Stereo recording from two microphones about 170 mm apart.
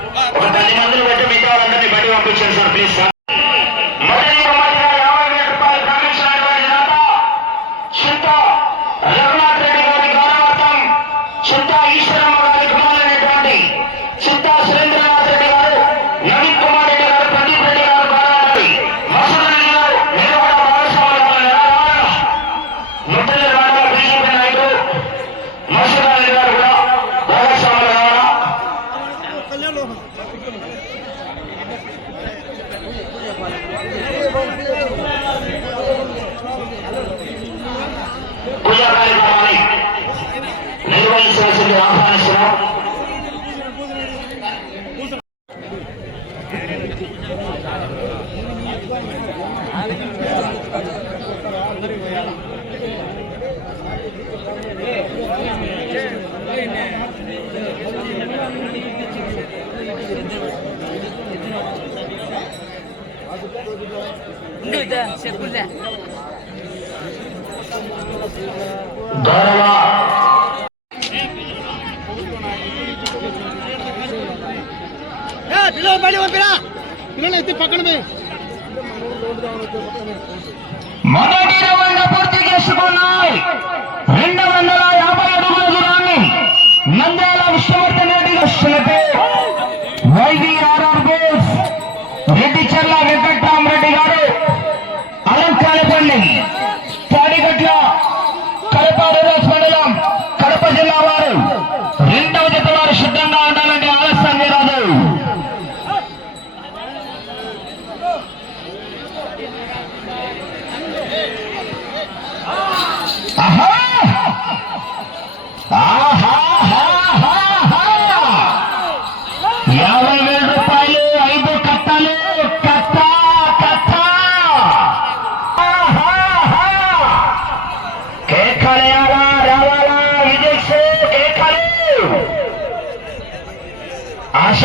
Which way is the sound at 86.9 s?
35° left (ahead or behind).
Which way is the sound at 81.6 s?
30° right (ahead or behind).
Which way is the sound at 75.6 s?
40° right (ahead or behind).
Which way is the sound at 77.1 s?
20° left (ahead or behind).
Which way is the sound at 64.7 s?
10° left (ahead or behind).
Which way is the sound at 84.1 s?
10° left (ahead or behind).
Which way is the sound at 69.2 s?
30° left (ahead or behind).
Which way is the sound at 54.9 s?
45° left (ahead or behind).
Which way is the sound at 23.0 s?
30° left (ahead or behind).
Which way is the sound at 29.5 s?
20° left (ahead or behind).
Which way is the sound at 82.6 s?
15° right (ahead or behind).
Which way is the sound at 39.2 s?
30° left (ahead or behind).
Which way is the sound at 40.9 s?
35° left (ahead or behind).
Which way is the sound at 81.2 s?
40° right (ahead or behind).